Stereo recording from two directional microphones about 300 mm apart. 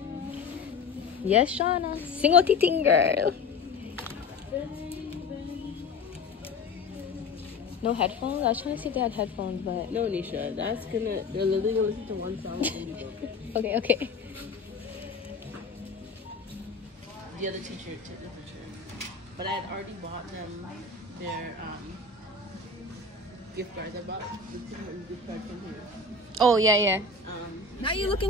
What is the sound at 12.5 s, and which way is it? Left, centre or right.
A woman's voice, centre.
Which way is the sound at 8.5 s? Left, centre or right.
Centre.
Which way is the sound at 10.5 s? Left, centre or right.
Right.